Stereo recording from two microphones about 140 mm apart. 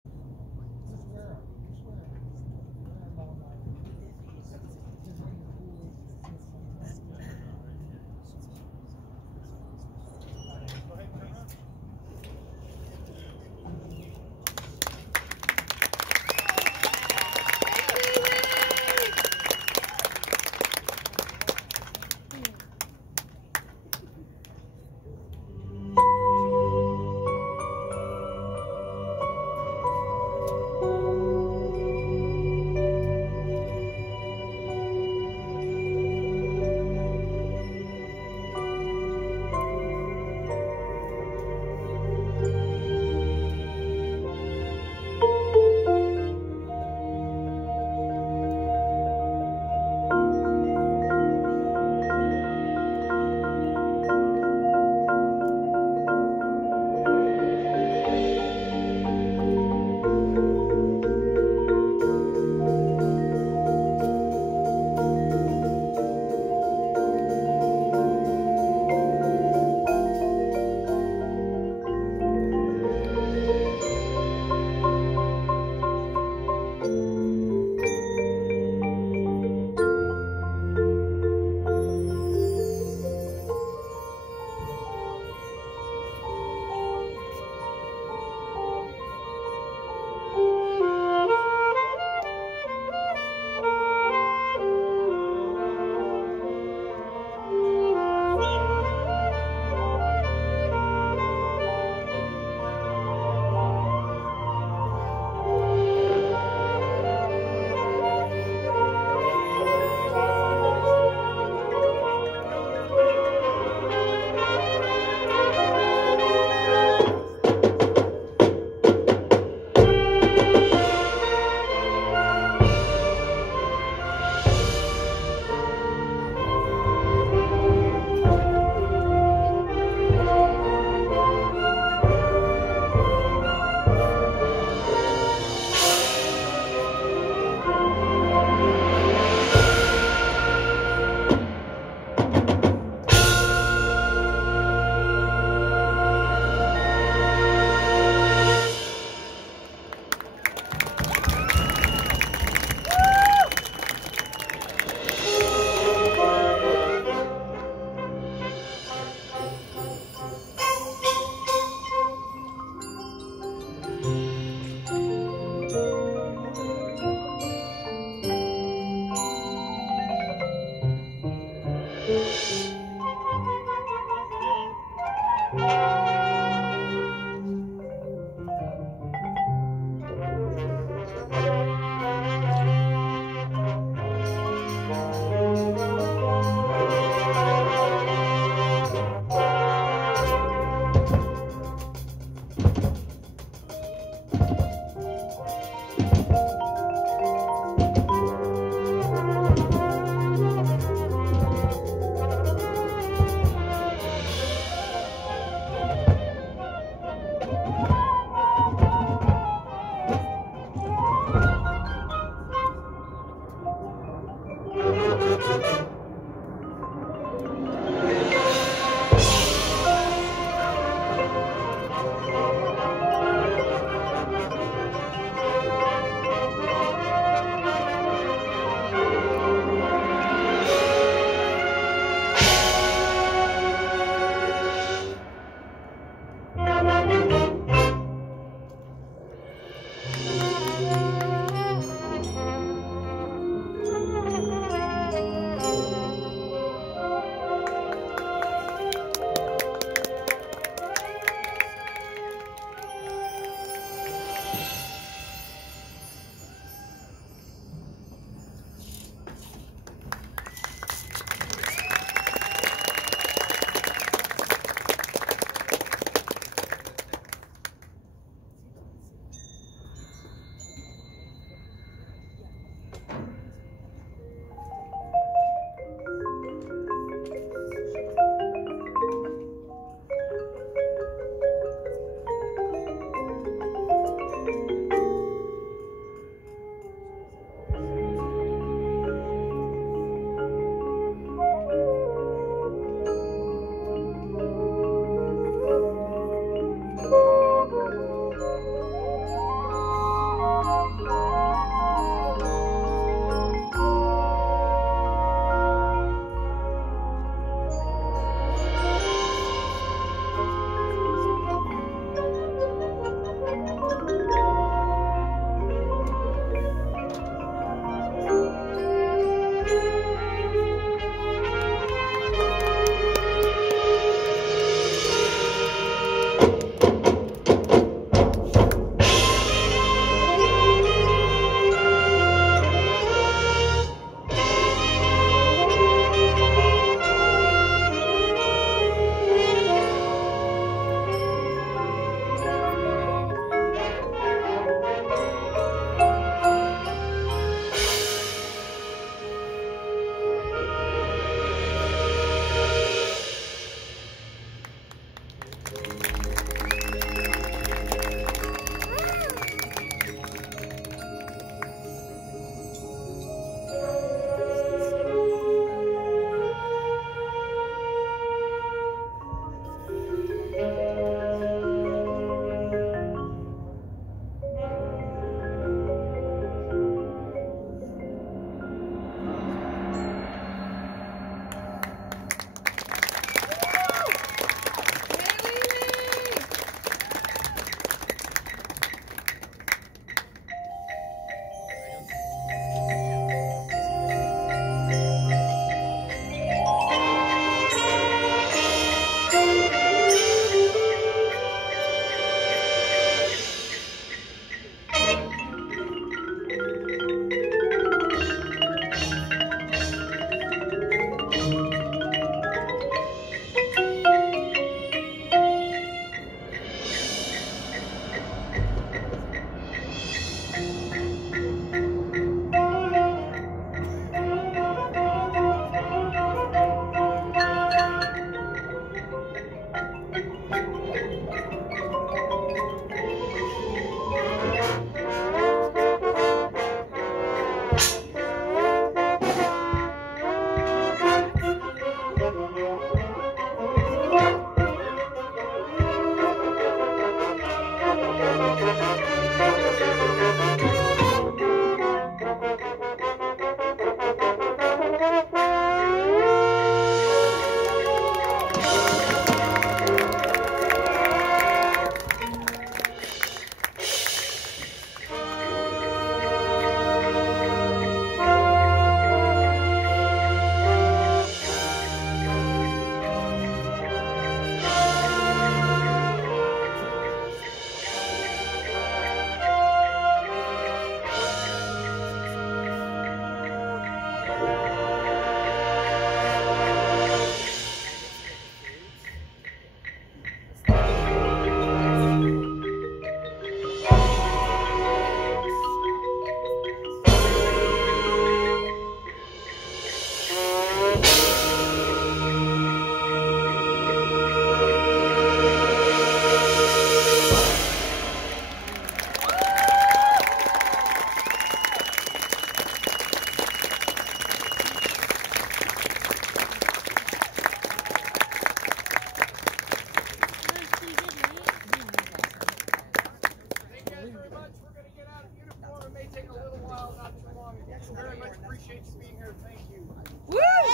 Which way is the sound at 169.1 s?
5° right (ahead or behind).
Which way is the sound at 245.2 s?
Centre (ahead or behind).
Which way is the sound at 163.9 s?
5° left (ahead or behind).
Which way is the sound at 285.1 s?
25° right (ahead or behind).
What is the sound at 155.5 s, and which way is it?
Music, 10° left (ahead or behind).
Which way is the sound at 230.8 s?
Centre (ahead or behind).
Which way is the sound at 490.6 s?
5° left (ahead or behind).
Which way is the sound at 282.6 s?
5° right (ahead or behind).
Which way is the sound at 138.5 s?
10° left (ahead or behind).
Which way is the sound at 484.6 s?
5° left (ahead or behind).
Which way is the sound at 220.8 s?
15° left (ahead or behind).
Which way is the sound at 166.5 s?
5° left (ahead or behind).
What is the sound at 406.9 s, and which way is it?
Music, 5° left (ahead or behind).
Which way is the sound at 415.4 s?
10° left (ahead or behind).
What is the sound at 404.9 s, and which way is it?
Music, centre (ahead or behind).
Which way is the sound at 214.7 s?
15° left (ahead or behind).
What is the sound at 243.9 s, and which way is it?
Music, 10° left (ahead or behind).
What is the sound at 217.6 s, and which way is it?
Music, 10° right (ahead or behind).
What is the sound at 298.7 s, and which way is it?
Music, 10° right (ahead or behind).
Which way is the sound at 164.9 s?
5° left (ahead or behind).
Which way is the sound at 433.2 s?
5° left (ahead or behind).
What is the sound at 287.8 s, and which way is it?
Marimba, 10° right (ahead or behind).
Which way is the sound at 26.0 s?
10° left (ahead or behind).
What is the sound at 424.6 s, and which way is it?
Music, 5° left (ahead or behind).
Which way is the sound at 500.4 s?
10° left (ahead or behind).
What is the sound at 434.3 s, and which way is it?
Brass instrument, 20° left (ahead or behind).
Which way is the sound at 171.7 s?
5° left (ahead or behind).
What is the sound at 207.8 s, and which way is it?
Music, centre (ahead or behind).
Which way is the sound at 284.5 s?
15° right (ahead or behind).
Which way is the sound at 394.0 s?
Centre (ahead or behind).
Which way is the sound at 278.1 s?
5° left (ahead or behind).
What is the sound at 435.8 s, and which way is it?
Music, 15° left (ahead or behind).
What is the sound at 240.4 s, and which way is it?
Music, 5° left (ahead or behind).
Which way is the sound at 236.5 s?
Centre (ahead or behind).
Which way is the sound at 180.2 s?
5° left (ahead or behind).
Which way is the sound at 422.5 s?
5° left (ahead or behind).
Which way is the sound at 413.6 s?
10° left (ahead or behind).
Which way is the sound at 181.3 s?
5° left (ahead or behind).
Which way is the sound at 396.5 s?
Centre (ahead or behind).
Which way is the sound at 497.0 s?
10° left (ahead or behind).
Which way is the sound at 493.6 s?
5° left (ahead or behind).